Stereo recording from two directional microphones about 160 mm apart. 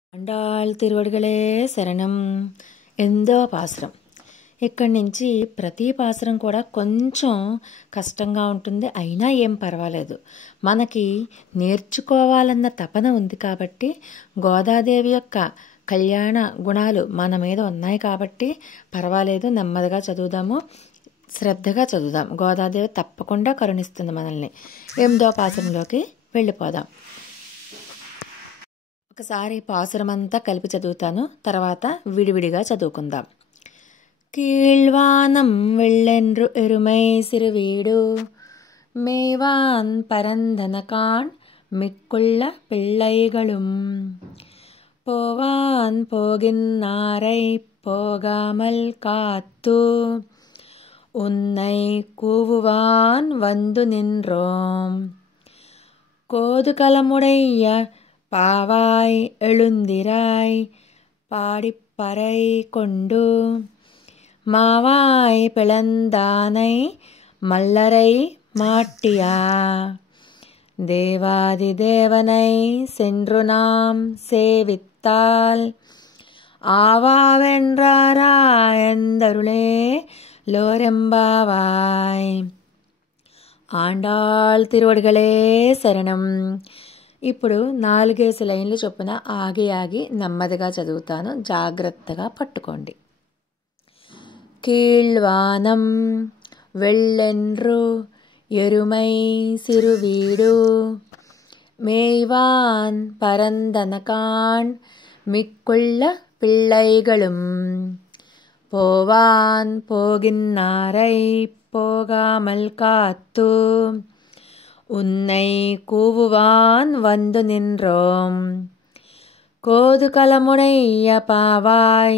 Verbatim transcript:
ఆండాళ్ తిరువడిగలే శరణం. ఎందో పాసురం. ఇక్కడి నుంచి ప్రతి పాసురం కూడా కొంచెం కష్టంగా ఉంటుంది, అయినా ఏం పర్వాలేదు. మనకి నేర్చుకోవాలన్న తపన ఉంది కాబట్టి, గోదాదేవి యొక్క కళ్యాణ గుణాలు మన మీద ఉన్నాయి కాబట్టి పర్వాలేదు, నెమ్మదిగా చదువుదాము, శ్రద్ధగా చదువుదాం. గోదాదేవి తప్పకుండా కరుణిస్తుంది మనల్ని. ఎనిమిదో పాసురంలోకి వెళ్ళిపోదాం. ఒకసారి పాసురం అంతా కలిపి చదువుతాను, తర్వాత విడివిడిగా చదువుకుందాం. కీళ్వానం వెళ్ళెన్రు ఎరుమై సిరువీడు మేవాన్ పరంధనకాన్ మిక్కుళ్ళ పిళ్ళైగళుం పోవాన్ పోగిన్నాரை போகாமல் காத்து உன்னை கூவுவான் வந்து நின்றோம் கோதுகலமுடைய பாவாய் எழுந்திராய் பாடிப்பறை கொண்டு மாவாய் பிளந்தானை மல்லரை மாட்டியா தேவாதி தேவனை சென்று நாம் சேவித்தால் ஆவாவென்றாராயந்தருளே லோரெம்பாவாய். ఆండాళ్ తిరువడిగలే శరణం. ఇప్పుడు నాలుగేసి లైన్లు చొప్పున ఆగి ఆగి నెమ్మదిగా చదువుతాను, జాగ్రత్తగా పట్టుకోండి. కీళ్వానం వెళ్ళెన్రు ఎరుమై సిరువీడు మేய்வான் பரந்தனகான் மிக்குள்ள பிள்ளைகளும் போவான் போகின்னாரை போகாமல் காத்து உன்னை கூவுவான் வந்து நின்றோம் கோதுகலமுடைய பாவாய்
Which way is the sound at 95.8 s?
20° left (ahead or behind).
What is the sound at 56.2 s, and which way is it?
Mantra, 40° left (ahead or behind).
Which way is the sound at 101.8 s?
30° left (ahead or behind).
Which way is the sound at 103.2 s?
30° left (ahead or behind).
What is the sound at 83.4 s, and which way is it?
A woman's voice, 40° left (ahead or behind).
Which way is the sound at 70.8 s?
40° left (ahead or behind).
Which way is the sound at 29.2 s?
50° left (ahead or behind).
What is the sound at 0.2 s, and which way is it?
Speech, 40° left (ahead or behind).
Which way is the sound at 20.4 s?
40° left (ahead or behind).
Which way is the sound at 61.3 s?
45° left (ahead or behind).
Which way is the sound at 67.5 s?
45° left (ahead or behind).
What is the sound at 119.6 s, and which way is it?
Mantra, 40° left (ahead or behind).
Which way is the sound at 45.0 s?
40° left (ahead or behind).